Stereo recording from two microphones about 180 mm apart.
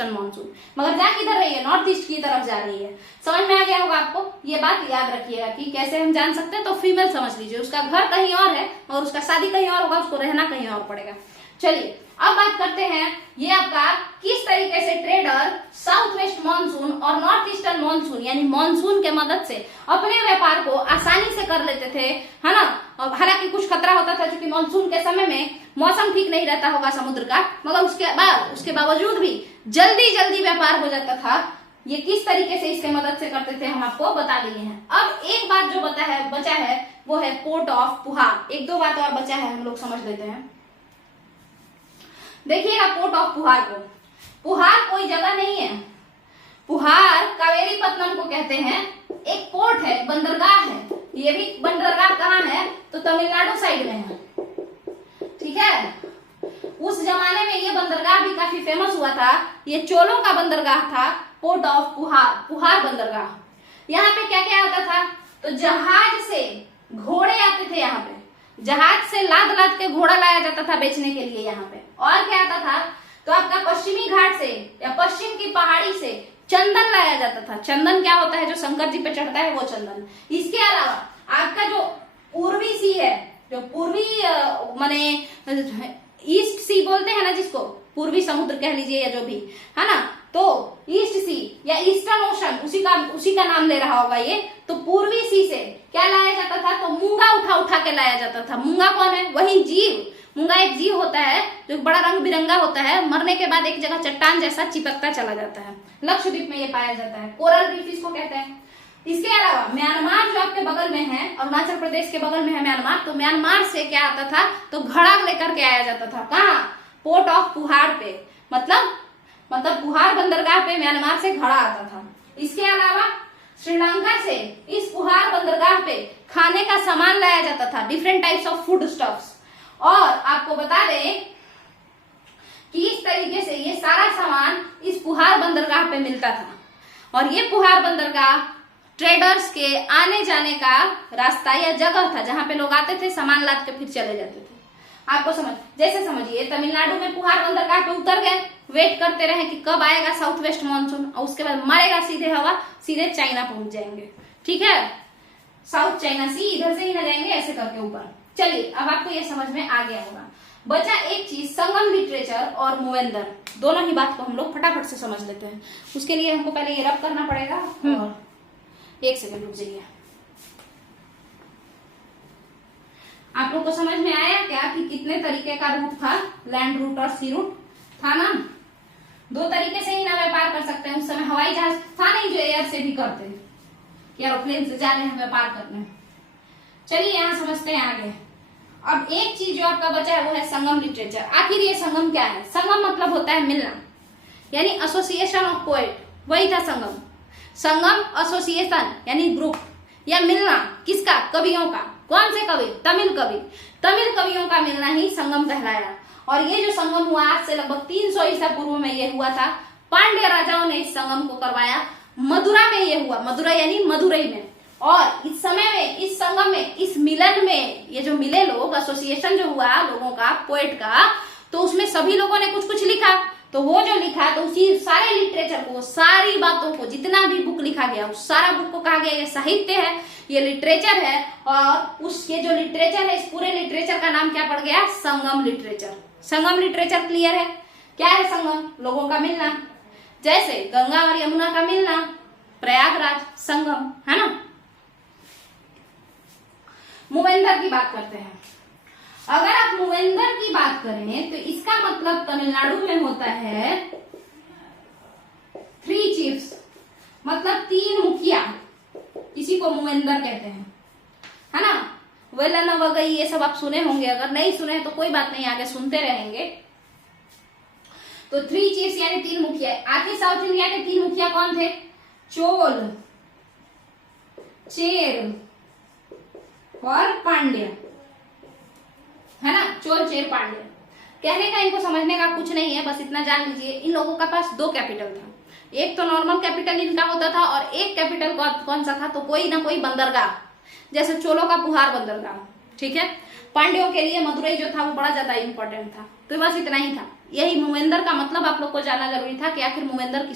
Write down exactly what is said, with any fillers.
Monsoon, मगर जा किधर रही है, नॉर्थ ईस्ट की तरफ जा रही है। समझ में आ गया होगा आपको, ये बात याद रखिएगा कि कैसे हम जान सकते हैं। तो फीमेल समझ लीजिए, उसका घर कहीं और है और उसका शादी कहीं और होगा, उसको रहना कहीं और पड़ेगा। चलिए अब बात करते हैं ये आपका किस तरीके से ट्रेडर साउथ वेस्ट मानसून और नॉर्थ ईस्टर्न मानसून यानी मानसून के मदद से अपने व्यापार को आसानी से कर लेते थे, है ना। हालांकि कुछ खतरा होता था क्योंकि मानसून के समय में मौसम ठीक नहीं रहता होगा समुद्र का, मगर उसके बाद उसके बावजूद भी जल्दी जल्दी व्यापार हो जाता था। ये किस तरीके से इसके मदद से करते थे हम आपको बता दिए हैं। अब एक बात जो बता है बचा है वो है पोर्ट ऑफ पुहार। एक दो बात और बचा है, हम लोग समझ लेते हैं। देखिएगा पोर्ट ऑफ पुहार को, पुहार कोई जगह नहीं है, पुहार कावेरीपत्तनम को कहते हैं। एक पोर्ट है, बंदरगाह है, ये भी बंदरगाह कहाँ है तो तमिलनाडु साइड में है, ठीक है। उस जमाने में ये बंदरगाह भी काफी फेमस हुआ था, ये चोलों का बंदरगाह था, पोर्ट ऑफ पुहार, पुहार बंदरगाह। यहाँ पे क्या क्या आता था तो जहाज से घोड़े आते थे, यहाँ पे जहाज से लाद लाद के घोड़ा लाया जाता था बेचने के लिए यहाँ पे। और क्या आता था तो आपका पश्चिमी घाट से या पश्चिम की पहाड़ी से चंदन लाया जाता था। चंदन क्या होता है, जो शंकर जी पे चढ़ता है वो चंदन। इसके अलावा आपका जो पूर्वी सी है, जो पूर्वी माने ईस्ट सी बोलते हैं ना जिसको, पूर्वी समुद्र कह लीजिए या जो भी है ना, तो ईस्ट सी या ईस्टर्न ओशन उसी का उसी का नाम ले रहा होगा ये। तो पूर्वी सी से क्या लाया जाता था तो मूंगा उठा उठा के लाया जाता था। मूंगा कौन है, वही जीव। मूंगा एक जीव होता है जो बड़ा रंग बिरंगा होता है, मरने के बाद एक जगह चट्टान जैसा चिपकता चला जाता है। लक्षद्वीप में ये पाया जाता है, कोरल रीफ इसको कहते हैं। इसके अलावा म्यांमार जो आपके बगल में है, अरुणाचल प्रदेश के बगल में है म्यांमार, तो म्यांमार से क्या आता था तो घड़ा लेकर के आया जाता था। कहाँ, पोर्ट ऑफ पुहार पे, मतलब मतलब पुहार बंदरगाह पे म्यांमार से घड़ा आता था। इसके अलावा श्रीलंका से इस पुहार बंदरगाह पे खाने का सामान लाया जाता था, different types of food stuffs. और आपको बता दें कि इस तरीके से ये सारा सामान इस पुहार बंदरगाह पे मिलता था। और ये पुहार बंदरगाह ट्रेडर्स के आने जाने का रास्ता या जगह था, जहां पे लोग आते थे, सामान लाद के फिर चले जाते थे। आपको समझ, जैसे समझिए तमिलनाडु में पुहार बंदरगाह पे उतर गए, वेट करते रहे कि कब आएगा साउथ वेस्ट मानसून, और उसके बाद मारेगा सीधे हवा, सीधे चाइना पहुंच जाएंगे, ठीक है। साउथ चाइना सी, इधर से ही ना जाएंगे ऐसे करके ऊपर। चलिए अब आपको ये समझ में आ गया होगा। बचा एक चीज, संगम लिटरेचर और मूवेंदर, दोनों ही बात को हम लोग फटाफट से समझ लेते हैं। उसके लिए हमको पहले ये रब करना पड़ेगा और एक सेकंड रुक जाइए। आप लोग को समझ में आया क्या कि कितने तरीके का रूट था, लैंड रूट और सी रूट था ना। दो तरीके से ही ना व्यापार कर सकते हैं। उस समय हवाई जहाज था नहीं जो एयर से भी करते, एरोप्लेन से जा रहे हैं व्यापार करने। चलिए यहाँ समझते हैं आगे। अब एक चीज जो आपका बचा है वो है संगम लिटरेचर। आखिर ये संगम क्या है? संगम मतलब होता है मिलना, यानी एसोसिएशन ऑफ पोएट, वही था संगम। संगम एसोसिएशन यानी ग्रुप या मिलना, किसका? कवियों का। कौन से कवि? तमिल कवि। तमिल कवियों का मिलना ही संगम कहलाया। और ये जो संगम हुआ आज से लगभग तीन सौ ईसा पूर्व में ये हुआ था। पांड्य राजाओं ने इस संगम को करवाया। मदुरा में ये हुआ, मदुरा यानी मदुरई में। और इस समय में, इस संगम में, इस मिलन में ये जो मिले लोग, एसोसिएशन जो हुआ लोगों का, पोएट का, तो उसमें सभी लोगों ने कुछ कुछ लिखा। तो वो जो लिखा तो उसी सारे लिटरेचर को, सारी बातों को, जितना भी बुक लिखा गया उस सारा बुक को कहा गया ये साहित्य है, ये लिटरेचर है। और उसके जो लिटरेचर है, इस पूरे लिटरेचर का नाम क्या पड़ गया? संगम लिटरेचर। संगम लिटरेचर क्लियर है? क्या है संगम? लोगों का मिलना। जैसे गंगा और यमुना का मिलना, प्रयागराज, संगम, है ना। मूवेंदर की बात करते हैं। अगर आप मूवेंदर की बात करें तो इसका मतलब तमिलनाडु में होता है थ्री चीफ्स, मतलब तीन मुखिया, इसी को मूवेंदर कहते हैं, है ना। वेलन वगई ये सब आप सुने होंगे, अगर नहीं सुने तो कोई बात नहीं, आगे सुनते रहेंगे। तो थ्री चीफ्स यानी तीन मुखिया। आखिर साउथ इंडिया के तीन मुखिया कौन थे? चोल, चेर और पांड्य, है ना। चोल, चेर, पांड्य। कहने का, इनको समझने का कुछ नहीं है, बस इतना जान लीजिए इन लोगों का पास दो कैपिटल था। एक तो नॉर्मल कैपिटल इनका होता था और एक कैपिटल कौन सा था? तो कोई ना कोई बंदरगाह, जैसे चोलों का पुहार बंदरगाह, ठीक है। पांड्यों के लिए मदुरई जो था वो बड़ा ज्यादा इंपॉर्टेंट था। तो बस इतना ही था। यही मूवेंदर का मतलब आप लोग को जानना जरूरी था कि आखिर मूवेंदर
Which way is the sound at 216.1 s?
Centre (ahead or behind).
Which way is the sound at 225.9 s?
Centre (ahead or behind).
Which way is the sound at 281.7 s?
Centre (ahead or behind).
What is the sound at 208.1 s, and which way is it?
A woman's voice, centre (ahead or behind).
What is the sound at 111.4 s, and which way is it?
A woman's voice, 10° left (ahead or behind).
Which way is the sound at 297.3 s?
5° right (ahead or behind).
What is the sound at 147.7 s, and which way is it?
A woman's voice, centre (ahead or behind).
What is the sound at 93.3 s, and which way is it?
A woman's voice, 5° right (ahead or behind).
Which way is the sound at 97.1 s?
5° left (ahead or behind).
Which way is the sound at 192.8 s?
Centre (ahead or behind).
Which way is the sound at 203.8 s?
10° right (ahead or behind).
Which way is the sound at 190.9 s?
35° right (ahead or behind).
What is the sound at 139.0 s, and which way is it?
A woman's voice, centre (ahead or behind).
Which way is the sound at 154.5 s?
5° right (ahead or behind).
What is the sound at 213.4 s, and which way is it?
A woman's voice, 5° right (ahead or behind).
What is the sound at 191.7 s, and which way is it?
A woman's voice, 20° right (ahead or behind).